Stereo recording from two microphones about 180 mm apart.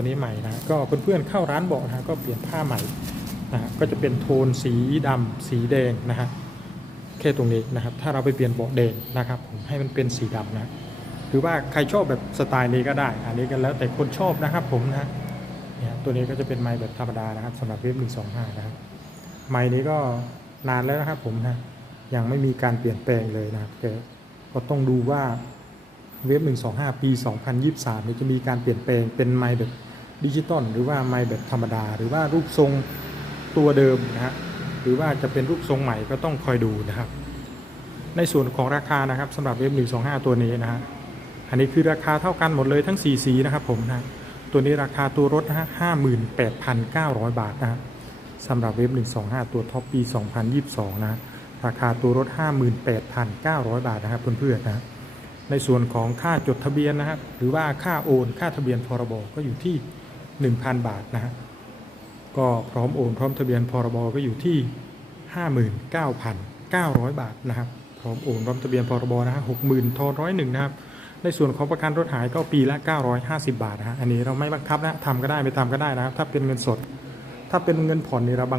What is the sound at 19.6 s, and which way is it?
Speech, 20° right (ahead or behind).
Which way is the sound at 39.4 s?
10° right (ahead or behind).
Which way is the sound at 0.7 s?
10° right (ahead or behind).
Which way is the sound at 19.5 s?
15° right (ahead or behind).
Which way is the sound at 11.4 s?
Centre (ahead or behind).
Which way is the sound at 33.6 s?
5° right (ahead or behind).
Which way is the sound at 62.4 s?
Centre (ahead or behind).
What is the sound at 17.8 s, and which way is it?
Speech, 20° right (ahead or behind).